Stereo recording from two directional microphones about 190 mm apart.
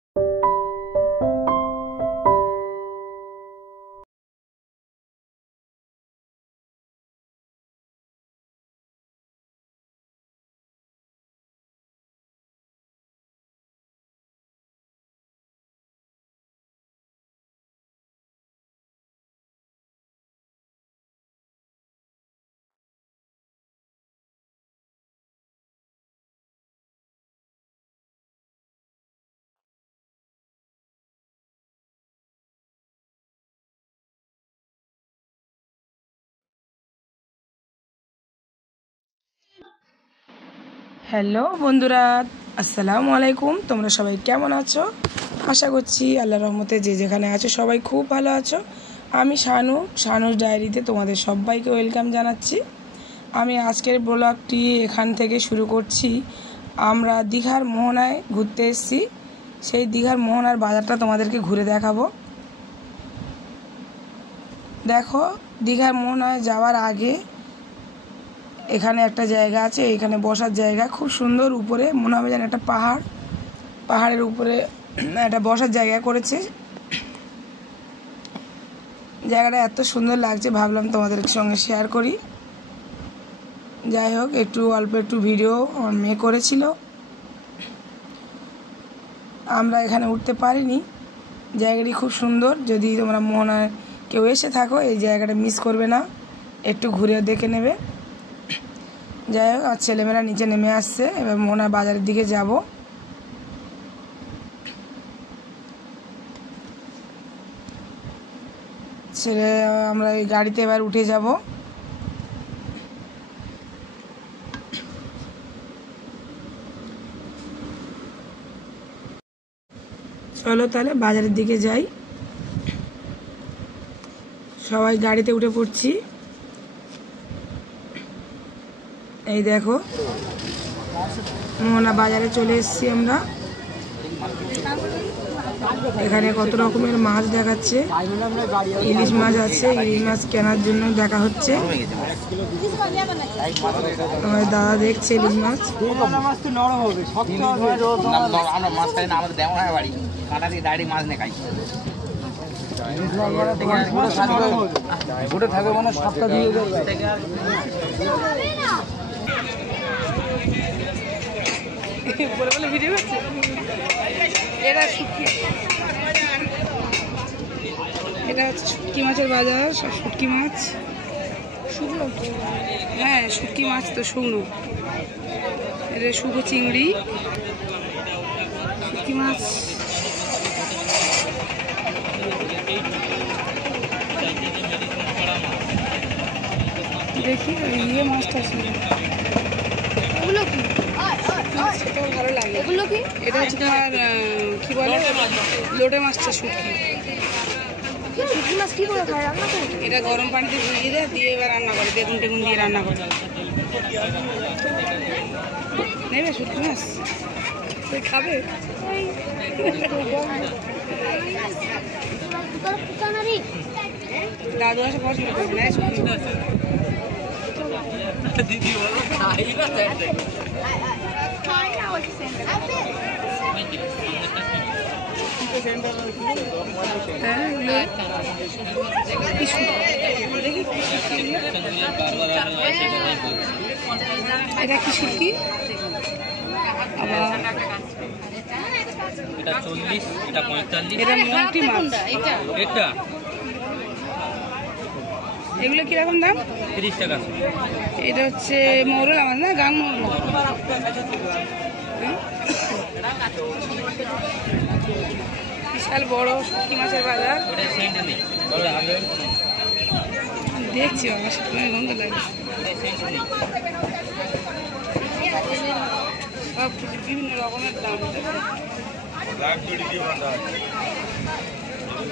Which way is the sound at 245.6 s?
65° right (ahead or behind).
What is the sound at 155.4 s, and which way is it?
Speech, 15° left (ahead or behind).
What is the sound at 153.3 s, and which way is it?
Speech, centre (ahead or behind).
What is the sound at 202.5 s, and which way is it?
Speech, 65° right (ahead or behind).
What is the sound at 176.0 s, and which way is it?
Speech, 65° right (ahead or behind).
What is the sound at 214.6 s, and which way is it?
Speech, 60° right (ahead or behind).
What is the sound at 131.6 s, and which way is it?
A woman's voice, 10° left (ahead or behind).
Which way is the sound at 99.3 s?
15° left (ahead or behind).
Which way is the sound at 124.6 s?
10° left (ahead or behind).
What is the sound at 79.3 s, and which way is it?
Speech, 15° left (ahead or behind).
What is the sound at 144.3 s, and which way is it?
Speech, 15° left (ahead or behind).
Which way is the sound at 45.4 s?
20° left (ahead or behind).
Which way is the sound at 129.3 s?
15° left (ahead or behind).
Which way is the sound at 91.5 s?
15° left (ahead or behind).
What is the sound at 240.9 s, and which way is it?
Speech, 65° right (ahead or behind).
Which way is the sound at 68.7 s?
15° left (ahead or behind).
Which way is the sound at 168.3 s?
35° right (ahead or behind).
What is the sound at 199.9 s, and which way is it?
Speech, 35° right (ahead or behind).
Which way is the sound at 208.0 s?
40° right (ahead or behind).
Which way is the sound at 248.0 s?
60° right (ahead or behind).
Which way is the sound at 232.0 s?
50° right (ahead or behind).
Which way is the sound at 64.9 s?
20° left (ahead or behind).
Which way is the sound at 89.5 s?
15° left (ahead or behind).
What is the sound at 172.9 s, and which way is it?
Speech, 30° right (ahead or behind).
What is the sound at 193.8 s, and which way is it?
Speech, 40° right (ahead or behind).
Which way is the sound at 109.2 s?
15° left (ahead or behind).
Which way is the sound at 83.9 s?
15° left (ahead or behind).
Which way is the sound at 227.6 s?
65° right (ahead or behind).